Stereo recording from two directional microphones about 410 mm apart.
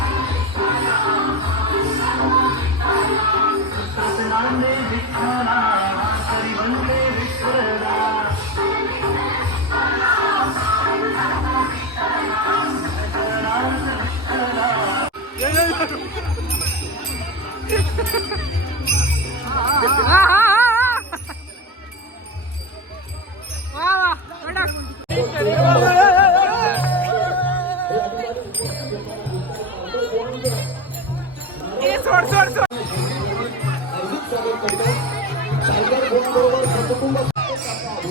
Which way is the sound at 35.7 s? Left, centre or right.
Left.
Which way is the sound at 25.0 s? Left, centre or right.
Centre.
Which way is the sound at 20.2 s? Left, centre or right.
Centre.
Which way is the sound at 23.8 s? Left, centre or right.
Centre.